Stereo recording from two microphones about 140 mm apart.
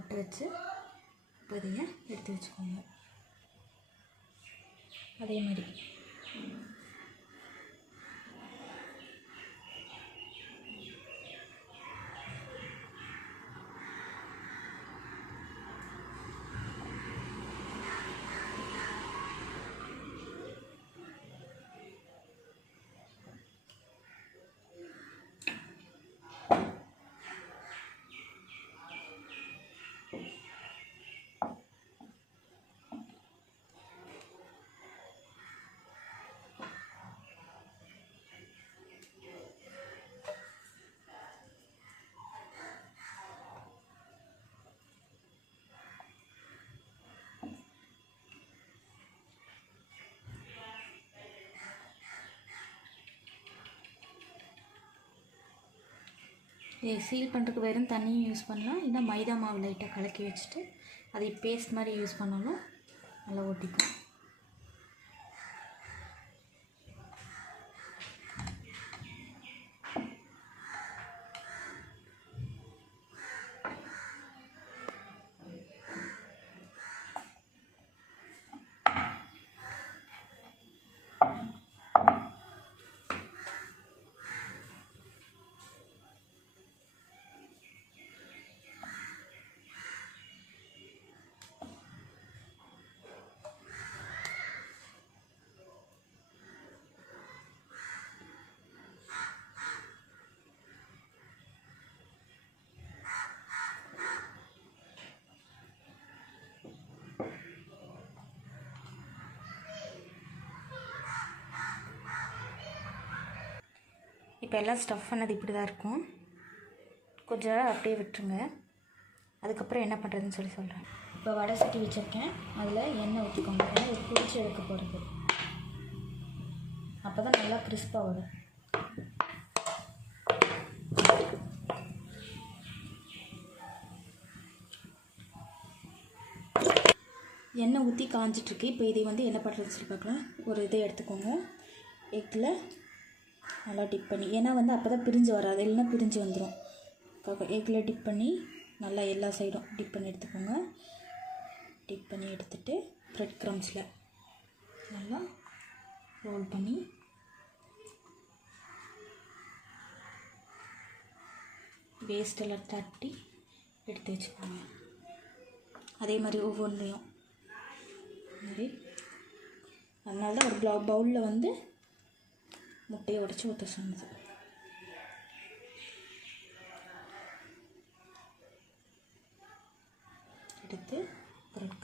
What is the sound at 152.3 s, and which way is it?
A woman's voice, 50° right (ahead or behind).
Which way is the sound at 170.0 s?
55° right (ahead or behind).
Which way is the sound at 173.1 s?
35° right (ahead or behind).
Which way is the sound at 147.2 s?
45° right (ahead or behind).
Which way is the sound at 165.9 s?
40° right (ahead or behind).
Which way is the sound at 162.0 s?
45° right (ahead or behind).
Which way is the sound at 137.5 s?
55° right (ahead or behind).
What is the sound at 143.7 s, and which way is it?
A woman's voice, 45° right (ahead or behind).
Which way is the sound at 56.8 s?
30° right (ahead or behind).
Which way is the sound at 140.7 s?
55° right (ahead or behind).